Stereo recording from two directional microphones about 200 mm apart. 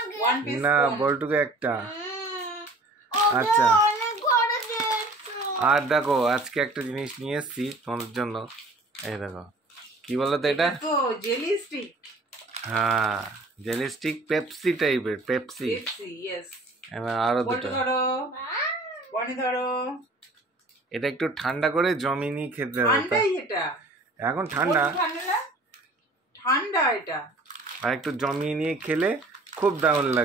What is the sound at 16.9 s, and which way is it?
Speech, centre (ahead or behind).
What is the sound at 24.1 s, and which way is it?
Speech, 10° right (ahead or behind).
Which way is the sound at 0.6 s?
10° right (ahead or behind).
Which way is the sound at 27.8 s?
Centre (ahead or behind).